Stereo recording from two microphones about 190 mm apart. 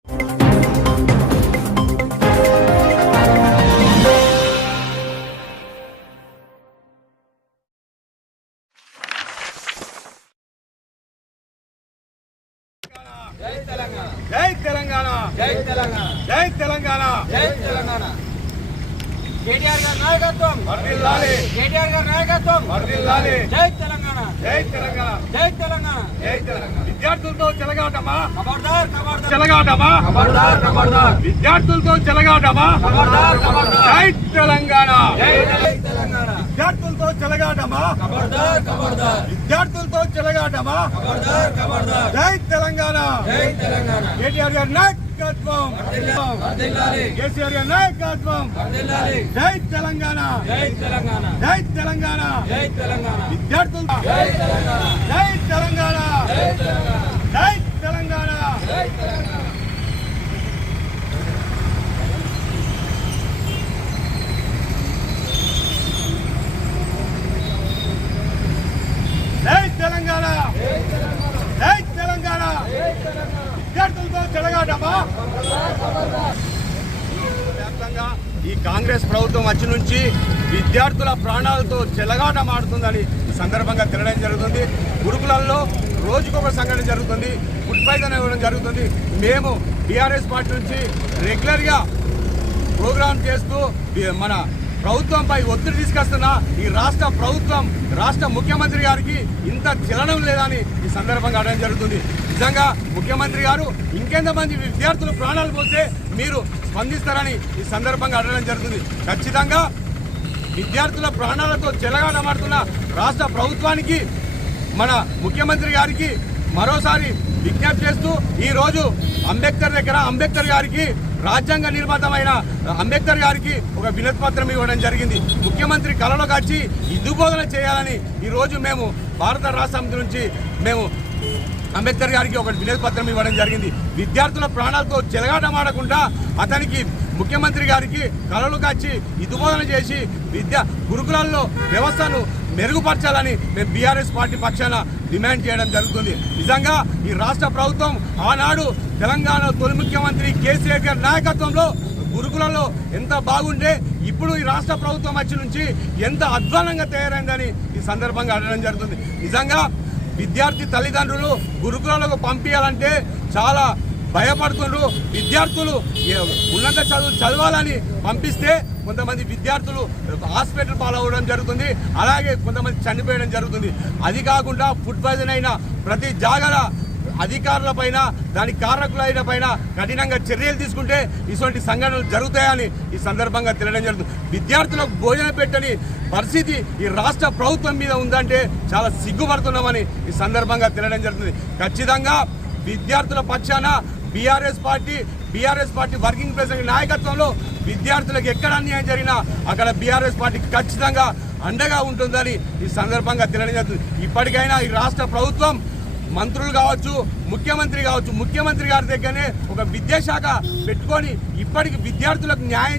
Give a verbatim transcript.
జై తెలంగాణ జై తెలంగాణ జై తెలంగాణ జై తెలంగాణ జై తెలంగాణ కేటీఆర్ గారి నాయకత్వం వర్ధిల్లాలి కేటీఆర్ గారి నాయకత్వం వర్ధిల్లాలి జై తెలంగాణ జై తెలంగాణ జై తెలంగాణ జై తెలంగాణ విద్యార్థులతో చెలగాటమా ఖబర్దార్ ఖబర్దార్ చెలగాటమా ఖబర్దార్ ఖబర్దార్ విద్యార్థులతో చెలగాటమా ఖబర్దార్ ఖబర్దార్ జై తెలంగాణ జై తెలంగాణ విద్యార్థులతో చెలగాటమా ఖబర్దార్ ఖబర్దార్ విద్యార్థులతో చెలగాటమా ఖబర్దార్ ఖబర్దార్ జై తెలంగాణ జై తెలంగాణ కేటీఆర్ గారి నాయకత్వం వర్ధిల్లాలి కేసీఆర్ గారి నాయకత్వం వర్ధిల్లాలి జై తెలంగాణ జై తెలంగాణ జై తెలంగాణ జై తెలంగాణ విద్యార్థులు జై తెలంగాణ జై తెలంగాణ జై తెలంగాణ జై తెలంగాణ జై తెలంగాణ జై తెలంగాణ జై తెలంగాణ విద్యార్థులతో చెలగాటమా వ్యాప్తంగా ఈ కాంగ్రెస్ ప్రభుత్వం వచ్చి నుంచి విద్యార్థుల ప్రాణాలతో చెలగాటమాడుతుందని ఈ సందర్భంగా తినడం జరుగుతుంది. గురుకులాల్లో రోజుకొక సంఘటన జరుగుతుంది, ఫుడ్ పాయిజన్ ఇవ్వడం జరుగుతుంది. మేము టీఆర్ఎస్ పార్టీ నుంచి రెగ్యులర్గా ప్రోగ్రాం చేస్తూ మన ప్రభుత్వంపై ఒత్తిడి తీసుకొస్తున్న ఈ రాష్ట్ర ప్రభుత్వం రాష్ట్ర ముఖ్యమంత్రి గారికి ఇంత చలనం లేదని ఈ సందర్భంగా అడగడం జరుగుతుంది. నిజంగా ముఖ్యమంత్రి గారు ఇంకెంతమంది విద్యార్థులు ప్రాణాలు పోతే మీరు స్పందిస్తారని ఈ సందర్భంగా అడగడం జరుగుతుంది. ఖచ్చితంగా విద్యార్థుల ప్రాణాలతో చెలగాటమాడుతున్న రాష్ట్ర ప్రభుత్వానికి మన ముఖ్యమంత్రి గారికి మరోసారి విజ్ఞప్తి చేస్తూ ఈరోజు అంబేద్కర్ దగ్గర అంబేద్కర్ గారికి రాజ్యాంగ నిర్మాతమైన అంబేద్కర్ గారికి ఒక వినతి పత్రం ఇవ్వడం జరిగింది. ముఖ్యమంత్రి కలలోకి వచ్చి ఇదుబోధన చేయాలని ఈరోజు మేము భారత రాష్ట్ర సమితి నుంచి మేము అంబేద్కర్ గారికి ఒక వినతి పత్రం ఇవ్వడం జరిగింది. విద్యార్థుల ప్రాణాలతో చెలగాటమాడకుండా అతనికి ముఖ్యమంత్రి గారికి కలలోకి వచ్చి ఇదుబోధన చేసి విద్యా గురుకులాల్లో వ్యవస్థను మెరుగుపరచాలని మేము బీఆర్ఎస్ పార్టీ పక్షాన డిమాండ్ చేయడం జరుగుతుంది. నిజంగా ఈ రాష్ట్ర ప్రభుత్వం ఆనాడు తెలంగాణ తొలి ముఖ్యమంత్రి కేసీఆర్ గారి నాయకత్వంలో గురుకులలో ఎంత బాగుంటే ఇప్పుడు ఈ రాష్ట్ర ప్రభుత్వం వచ్చి నుంచి ఎంత అధ్వానంగా తయారైందని ఈ సందర్భంగా అడగడం జరుగుతుంది. నిజంగా విద్యార్థి తల్లిదండ్రులు గురుకులాలకు పంపించాలంటే చాలా భయపడుతున్నారు. విద్యార్థులు ఉన్నత చదువు చదవాలని పంపిస్తే కొంతమంది విద్యార్థులు హాస్పిటల్ పాలవడం జరుగుతుంది, అలాగే కొంతమంది చనిపోయడం జరుగుతుంది. అది కాకుండా ఫుడ్ పాయిజన్ అయిన ప్రతి జాగర అధికారుల పైన దానికి కారకులైన పైన కఠినంగా చర్యలు తీసుకుంటే ఇటువంటి సంఘటనలు జరుగుతాయని ఈ సందర్భంగా తెలియడం జరుగుతుంది. విద్యార్థులకు భోజనం పెట్టని పరిస్థితి ఈ రాష్ట్ర ప్రభుత్వం మీద ఉందంటే చాలా సిగ్గుపడుతున్నామని ఈ సందర్భంగా తెలియడం జరుగుతుంది. ఖచ్చితంగా విద్యార్థుల పక్షాన BRS party BRS party working president నాయకత్వంలో విద్యార్థులకు ఎక్కడ అన్యాయం జరిగినా అక్కడ బీఆర్ఎస్ పార్టీ ఖచ్చితంగా అండగా ఉంటుందని ఈ సందర్భంగా తెలియడం జరుగుతుంది. ఇప్పటికైనా ఈ రాష్ట్ర ప్రభుత్వం మంత్రులు కావచ్చు, ముఖ్యమంత్రి కావచ్చు, ముఖ్యమంత్రి గారి దగ్గరనే ఒక విద్యాశాఖ పెట్టుకొని ఇప్పటికి విద్యార్థులకు న్యాయం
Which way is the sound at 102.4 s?
Centre (ahead or behind).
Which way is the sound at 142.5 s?
Centre (ahead or behind).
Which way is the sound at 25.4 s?
20° left (ahead or behind).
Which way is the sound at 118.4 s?
Centre (ahead or behind).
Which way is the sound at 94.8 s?
5° left (ahead or behind).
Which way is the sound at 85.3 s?
Centre (ahead or behind).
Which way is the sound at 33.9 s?
Centre (ahead or behind).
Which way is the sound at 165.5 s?
Centre (ahead or behind).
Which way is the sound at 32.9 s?
15° left (ahead or behind).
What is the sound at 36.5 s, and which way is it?
Vehicle, 10° right (ahead or behind).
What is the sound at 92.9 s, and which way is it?
Speech, 5° left (ahead or behind).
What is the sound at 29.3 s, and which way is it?
Speech, centre (ahead or behind).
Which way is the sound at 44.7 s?
30° left (ahead or behind).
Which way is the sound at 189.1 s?
Centre (ahead or behind).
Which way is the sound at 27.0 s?
5° left (ahead or behind).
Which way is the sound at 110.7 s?
Centre (ahead or behind).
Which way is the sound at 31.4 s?
Centre (ahead or behind).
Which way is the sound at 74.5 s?
Centre (ahead or behind).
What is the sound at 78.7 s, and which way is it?
Speech, centre (ahead or behind).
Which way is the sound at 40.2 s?
5° left (ahead or behind).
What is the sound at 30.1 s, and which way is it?
Speech, 15° left (ahead or behind).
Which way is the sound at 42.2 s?
15° left (ahead or behind).